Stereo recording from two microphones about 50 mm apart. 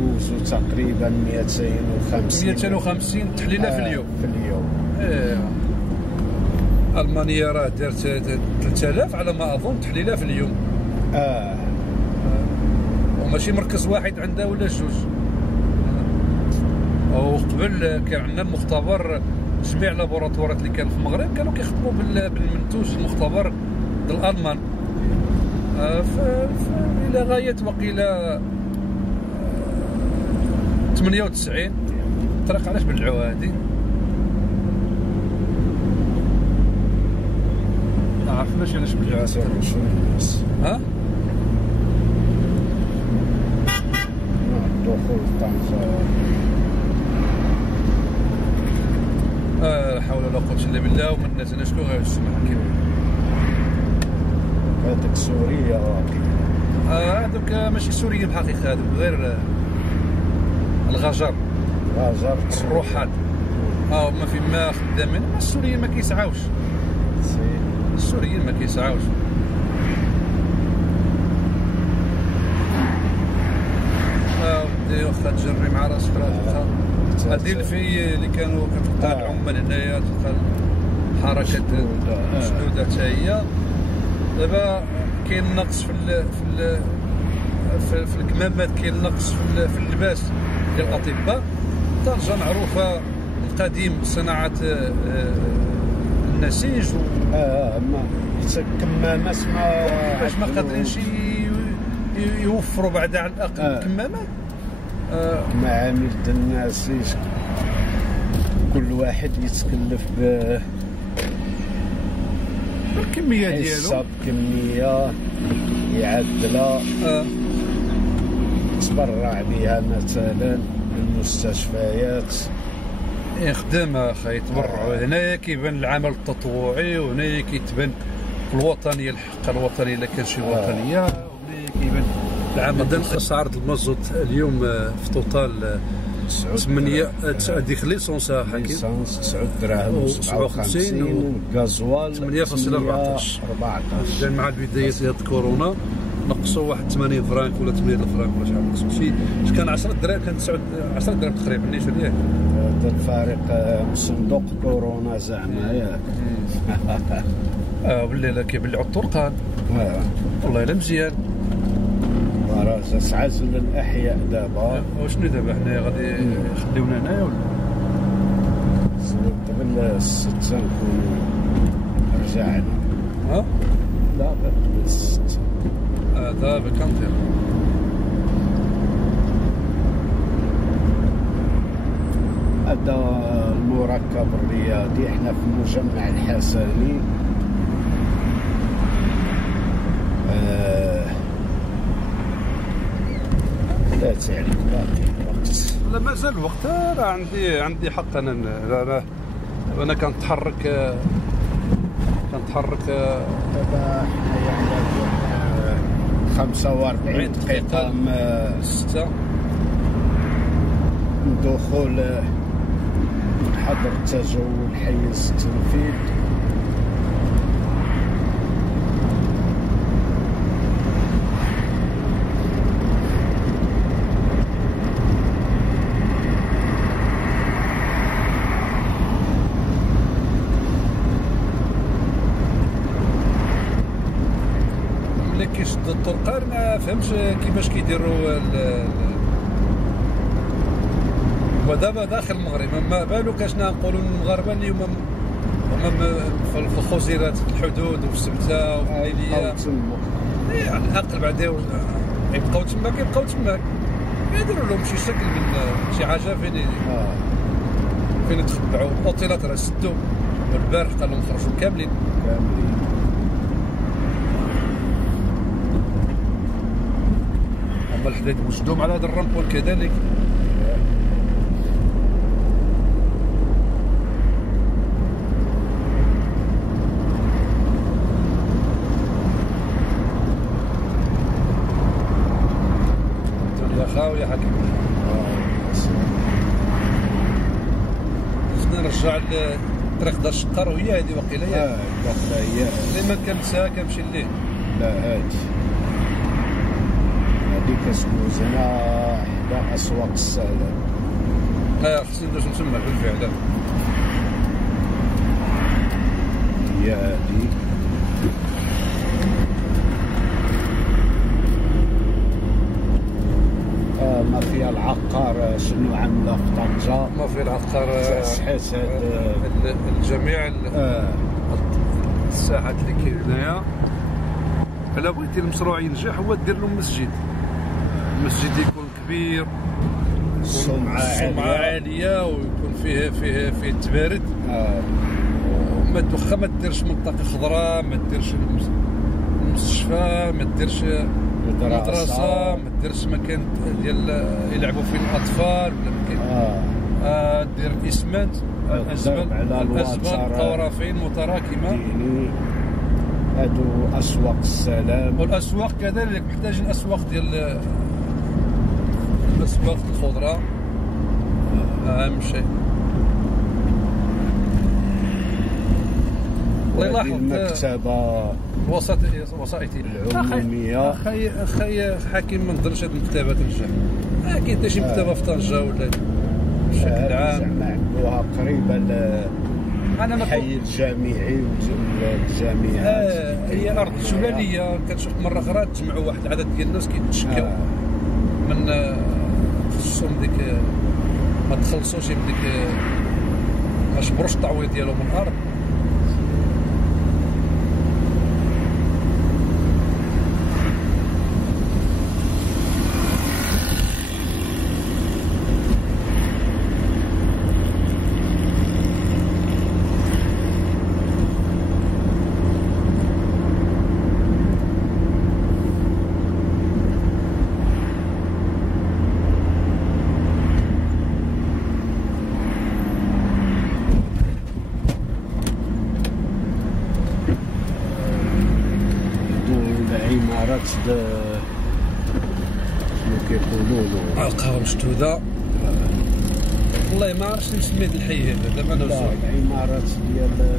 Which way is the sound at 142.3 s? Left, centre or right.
Centre.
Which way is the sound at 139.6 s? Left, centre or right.
Right.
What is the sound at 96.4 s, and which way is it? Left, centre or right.
Speech, centre.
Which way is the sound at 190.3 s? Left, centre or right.
Right.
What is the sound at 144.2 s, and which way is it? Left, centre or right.
Speech, left.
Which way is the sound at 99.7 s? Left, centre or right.
Left.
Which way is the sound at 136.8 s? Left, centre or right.
Centre.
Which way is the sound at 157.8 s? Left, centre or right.
Centre.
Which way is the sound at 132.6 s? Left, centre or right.
Left.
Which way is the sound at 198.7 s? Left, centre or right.
Left.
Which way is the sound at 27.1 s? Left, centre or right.
Centre.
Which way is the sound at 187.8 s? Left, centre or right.
Left.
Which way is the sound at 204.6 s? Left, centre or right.
Centre.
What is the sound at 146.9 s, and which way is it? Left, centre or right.
Speech, centre.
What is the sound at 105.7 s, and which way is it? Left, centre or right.
Speech, right.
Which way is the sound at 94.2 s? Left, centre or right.
Centre.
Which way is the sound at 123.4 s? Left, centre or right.
Left.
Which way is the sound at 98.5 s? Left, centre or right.
Right.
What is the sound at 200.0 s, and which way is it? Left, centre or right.
Speech, centre.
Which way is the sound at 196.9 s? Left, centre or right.
Left.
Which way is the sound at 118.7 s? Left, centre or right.
Right.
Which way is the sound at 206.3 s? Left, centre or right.
Right.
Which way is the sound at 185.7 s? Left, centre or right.
Right.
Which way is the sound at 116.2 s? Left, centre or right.
Left.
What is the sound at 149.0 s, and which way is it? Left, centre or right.
Speech, centre.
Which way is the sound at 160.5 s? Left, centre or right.
Left.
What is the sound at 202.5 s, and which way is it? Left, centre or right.
Speech, centre.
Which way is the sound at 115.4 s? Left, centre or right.
Left.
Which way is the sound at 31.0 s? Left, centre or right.
Centre.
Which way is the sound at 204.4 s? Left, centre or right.
Right.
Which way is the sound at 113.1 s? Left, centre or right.
Left.